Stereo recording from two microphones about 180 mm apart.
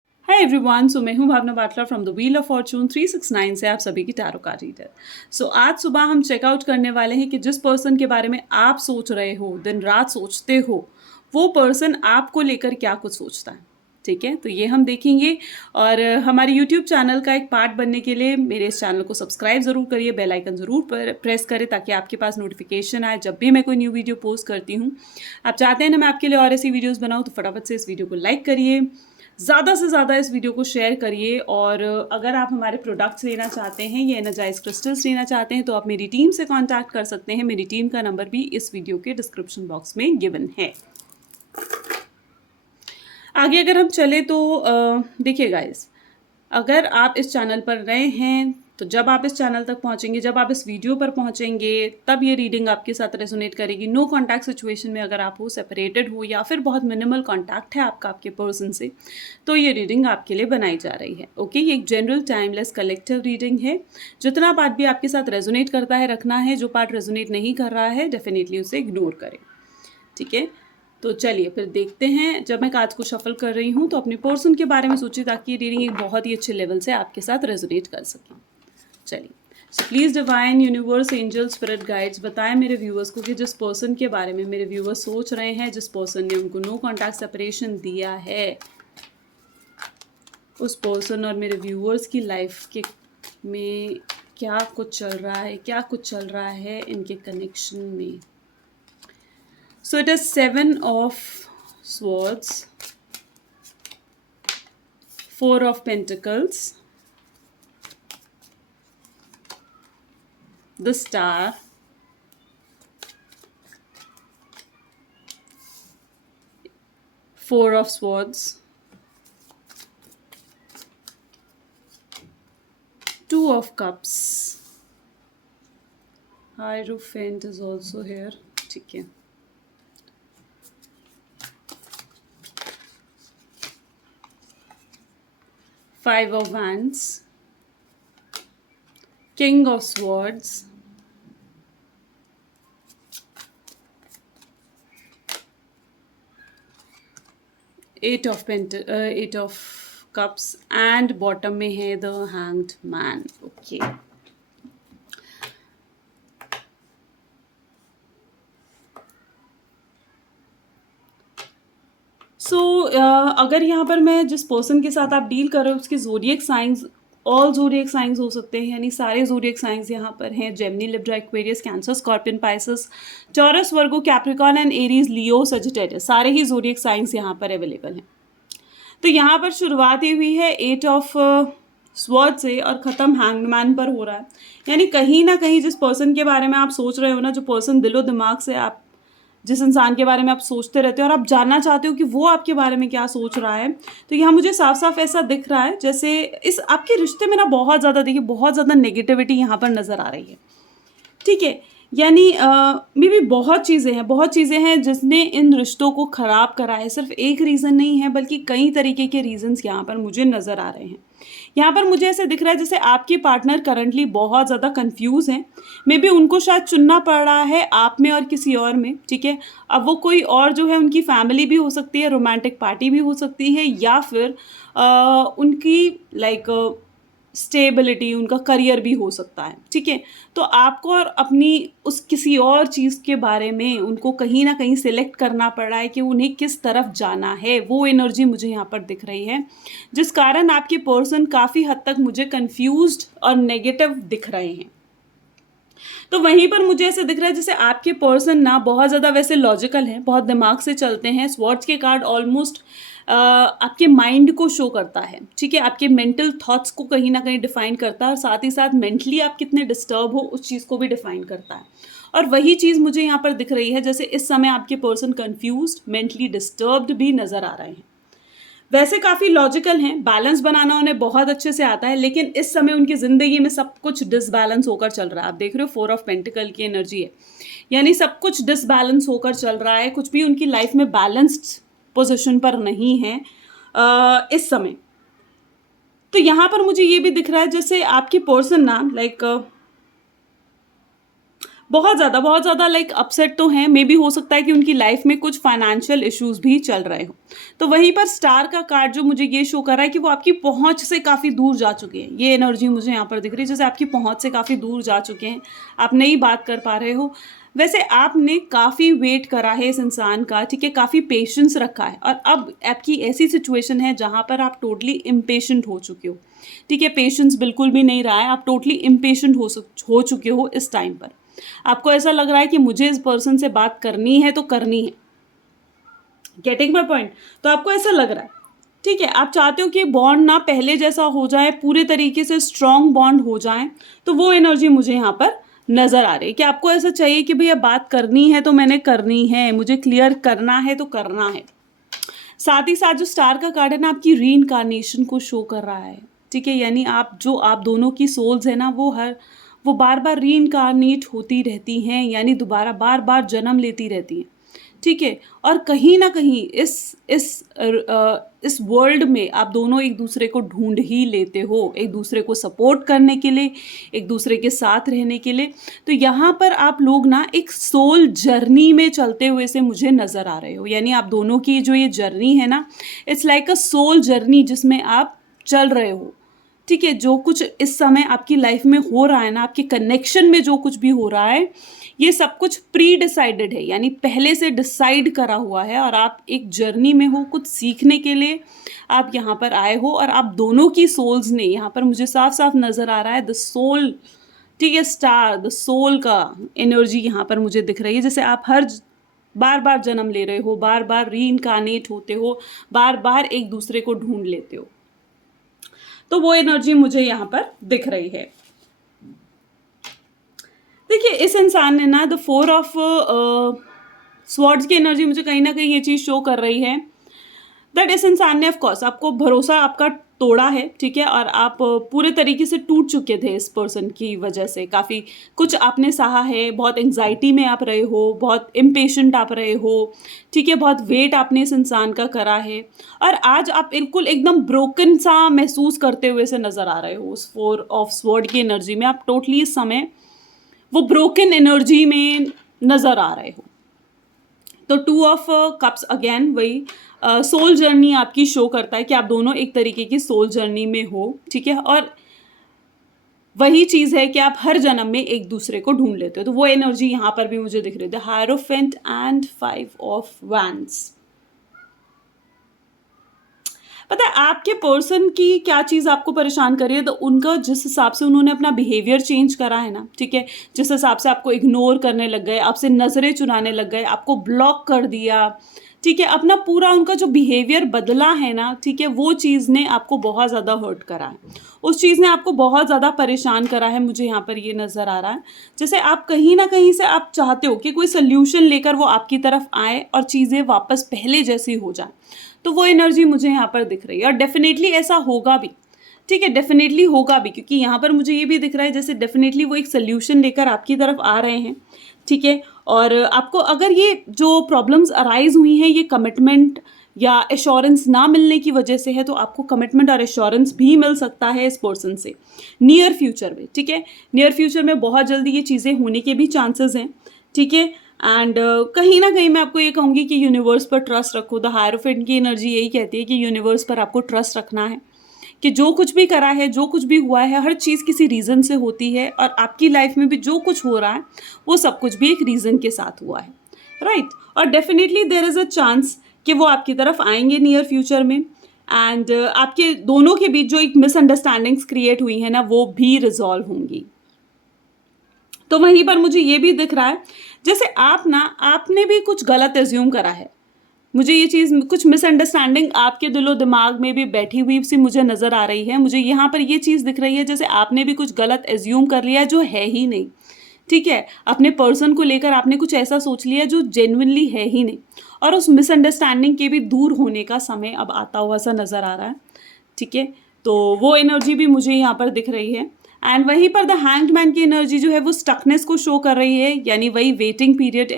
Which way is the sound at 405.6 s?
35° right (ahead or behind).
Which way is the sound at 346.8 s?
50° right (ahead or behind).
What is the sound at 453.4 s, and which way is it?
A woman's voice, 40° right (ahead or behind).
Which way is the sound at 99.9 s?
65° right (ahead or behind).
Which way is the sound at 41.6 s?
50° right (ahead or behind).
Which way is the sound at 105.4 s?
65° right (ahead or behind).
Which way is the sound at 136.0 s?
65° right (ahead or behind).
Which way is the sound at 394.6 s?
50° right (ahead or behind).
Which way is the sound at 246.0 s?
40° right (ahead or behind).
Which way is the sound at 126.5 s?
65° right (ahead or behind).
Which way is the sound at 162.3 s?
30° right (ahead or behind).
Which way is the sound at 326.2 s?
35° right (ahead or behind).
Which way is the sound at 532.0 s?
45° right (ahead or behind).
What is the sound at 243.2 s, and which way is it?
A woman's voice, 40° right (ahead or behind).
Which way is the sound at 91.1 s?
60° right (ahead or behind).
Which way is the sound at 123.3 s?
65° right (ahead or behind).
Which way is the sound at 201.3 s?
35° right (ahead or behind).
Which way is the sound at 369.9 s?
50° right (ahead or behind).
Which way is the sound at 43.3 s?
60° right (ahead or behind).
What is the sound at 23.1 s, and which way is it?
A woman's voice, 60° right (ahead or behind).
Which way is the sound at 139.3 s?
60° right (ahead or behind).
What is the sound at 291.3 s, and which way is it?
Speech, 35° right (ahead or behind).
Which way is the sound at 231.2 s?
40° right (ahead or behind).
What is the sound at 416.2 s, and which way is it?
Speech, 35° right (ahead or behind).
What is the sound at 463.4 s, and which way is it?
Speech, 35° right (ahead or behind).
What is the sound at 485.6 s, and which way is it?
A woman's voice, 35° right (ahead or behind).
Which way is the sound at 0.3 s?
50° right (ahead or behind).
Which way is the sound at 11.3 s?
70° right (ahead or behind).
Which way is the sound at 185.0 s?
35° right (ahead or behind).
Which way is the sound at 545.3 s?
30° right (ahead or behind).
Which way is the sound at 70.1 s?
60° right (ahead or behind).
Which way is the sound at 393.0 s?
55° right (ahead or behind).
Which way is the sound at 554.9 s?
40° right (ahead or behind).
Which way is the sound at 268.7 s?
35° right (ahead or behind).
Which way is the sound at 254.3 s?
50° right (ahead or behind).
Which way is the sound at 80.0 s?
70° right (ahead or behind).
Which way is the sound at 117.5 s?
65° right (ahead or behind).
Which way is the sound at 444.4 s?
50° right (ahead or behind).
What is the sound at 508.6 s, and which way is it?
A woman's voice, 40° right (ahead or behind).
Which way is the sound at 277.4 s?
50° right (ahead or behind).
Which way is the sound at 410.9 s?
30° right (ahead or behind).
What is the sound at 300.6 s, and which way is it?
A woman's voice, 55° right (ahead or behind).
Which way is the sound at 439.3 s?
35° right (ahead or behind).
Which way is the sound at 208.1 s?
45° right (ahead or behind).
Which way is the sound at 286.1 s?
35° right (ahead or behind).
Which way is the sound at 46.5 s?
60° right (ahead or behind).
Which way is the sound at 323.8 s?
45° right (ahead or behind).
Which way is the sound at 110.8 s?
65° right (ahead or behind).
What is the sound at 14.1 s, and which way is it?
Speech, 55° right (ahead or behind).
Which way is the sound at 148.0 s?
60° right (ahead or behind).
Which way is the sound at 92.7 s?
65° right (ahead or behind).